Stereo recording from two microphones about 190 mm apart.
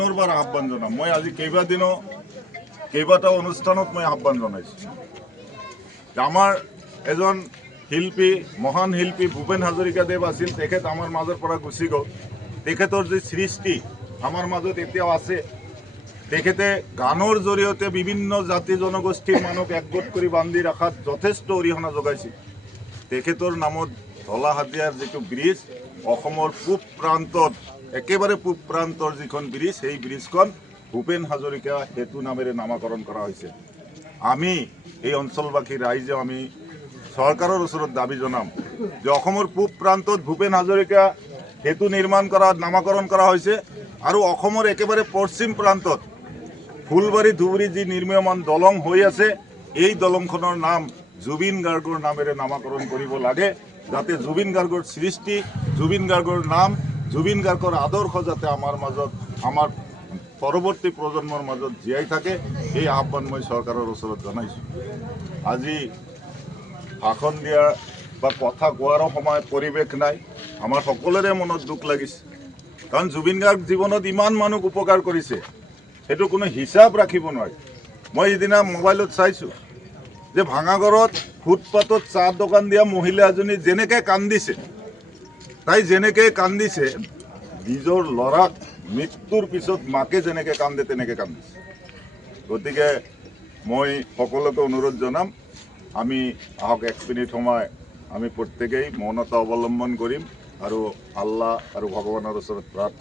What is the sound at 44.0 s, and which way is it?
Speech, 15° right (ahead or behind).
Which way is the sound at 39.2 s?
5° right (ahead or behind).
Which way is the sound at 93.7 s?
5° right (ahead or behind).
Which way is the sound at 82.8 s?
5° right (ahead or behind).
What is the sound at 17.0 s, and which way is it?
A man's voice, 5° left (ahead or behind).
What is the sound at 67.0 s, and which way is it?
Speech, centre (ahead or behind).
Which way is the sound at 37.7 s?
5° right (ahead or behind).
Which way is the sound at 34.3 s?
20° right (ahead or behind).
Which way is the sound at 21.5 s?
5° left (ahead or behind).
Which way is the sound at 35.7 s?
10° right (ahead or behind).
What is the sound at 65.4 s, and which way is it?
Speech, 5° right (ahead or behind).